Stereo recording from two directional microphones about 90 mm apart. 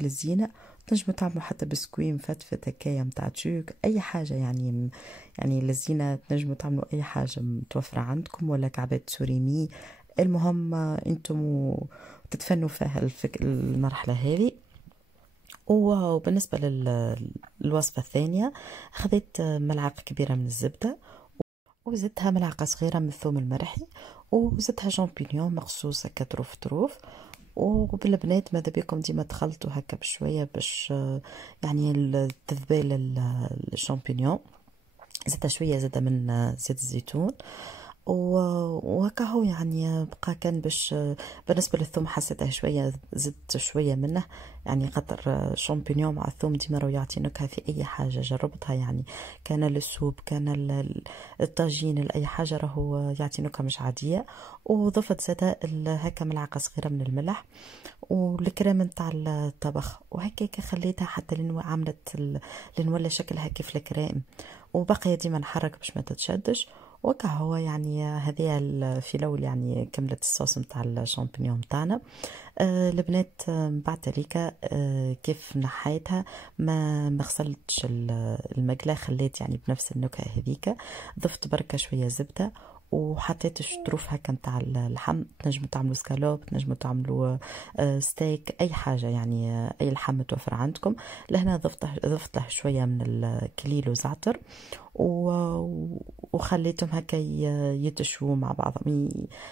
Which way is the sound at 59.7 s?
30° right (ahead or behind).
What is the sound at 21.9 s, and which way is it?
Speech, 50° right (ahead or behind).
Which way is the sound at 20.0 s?
30° right (ahead or behind).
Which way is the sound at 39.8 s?
30° right (ahead or behind).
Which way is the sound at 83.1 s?
25° right (ahead or behind).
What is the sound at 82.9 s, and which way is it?
Speech, 45° right (ahead or behind).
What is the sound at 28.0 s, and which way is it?
Speech, 40° right (ahead or behind).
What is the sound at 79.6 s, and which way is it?
Speech, 20° right (ahead or behind).